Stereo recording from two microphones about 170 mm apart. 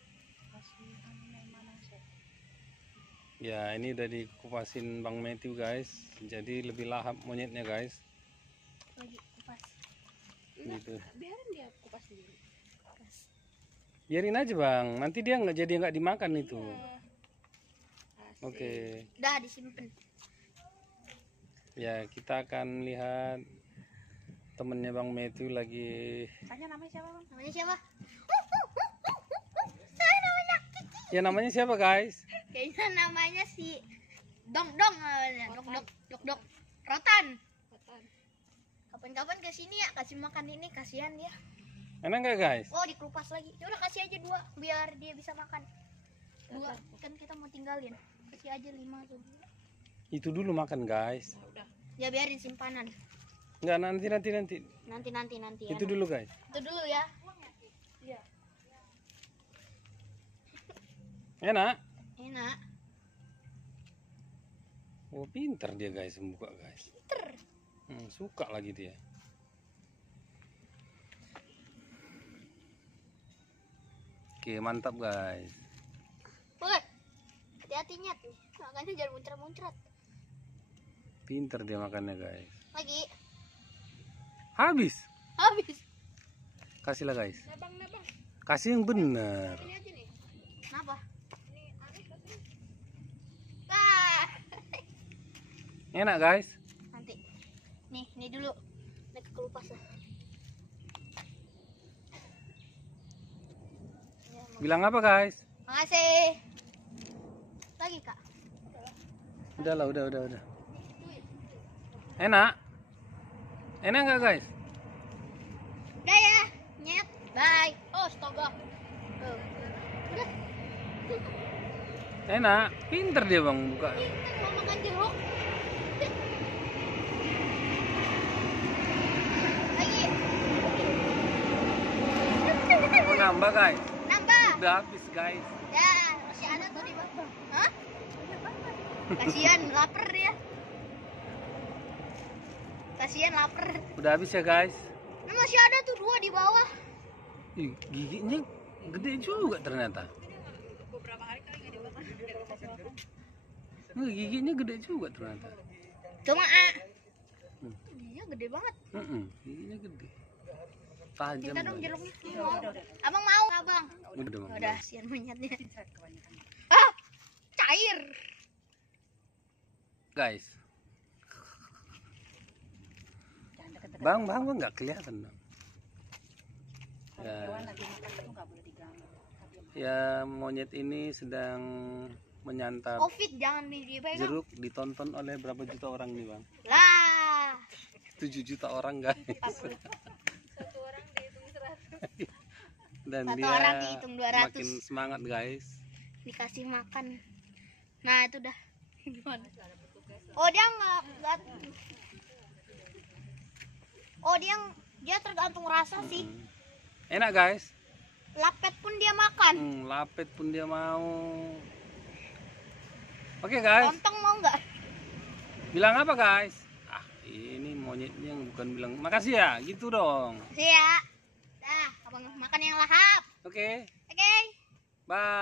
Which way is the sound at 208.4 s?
45° right (ahead or behind).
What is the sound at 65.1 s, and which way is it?
Speech, 5° right (ahead or behind).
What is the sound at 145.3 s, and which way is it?
A child's voice, 55° right (ahead or behind).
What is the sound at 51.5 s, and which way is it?
A woman's voice, 65° right (ahead or behind).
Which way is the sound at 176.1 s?
30° right (ahead or behind).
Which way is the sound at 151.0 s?
45° right (ahead or behind).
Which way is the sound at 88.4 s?
20° right (ahead or behind).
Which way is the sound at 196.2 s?
50° right (ahead or behind).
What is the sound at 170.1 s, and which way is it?
Speech, 10° right (ahead or behind).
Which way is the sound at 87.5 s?
45° right (ahead or behind).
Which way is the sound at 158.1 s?
55° right (ahead or behind).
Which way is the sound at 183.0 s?
50° right (ahead or behind).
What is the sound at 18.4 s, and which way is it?
Speech, 5° right (ahead or behind).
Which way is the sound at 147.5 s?
10° right (ahead or behind).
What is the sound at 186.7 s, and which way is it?
Babbling, 45° right (ahead or behind).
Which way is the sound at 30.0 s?
70° right (ahead or behind).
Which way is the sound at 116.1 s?
45° right (ahead or behind).